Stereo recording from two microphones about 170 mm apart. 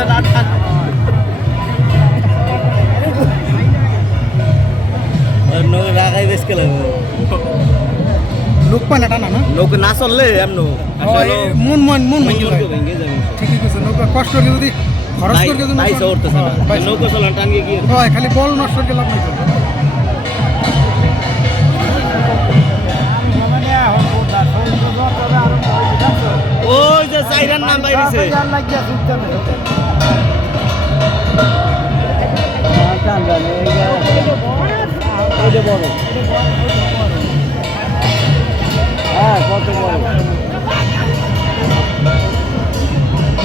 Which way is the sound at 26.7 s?
35° left (ahead or behind).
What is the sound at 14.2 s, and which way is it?
A man's voice, 10° right (ahead or behind).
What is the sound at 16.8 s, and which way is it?
Speech, 30° left (ahead or behind).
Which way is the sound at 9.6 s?
20° left (ahead or behind).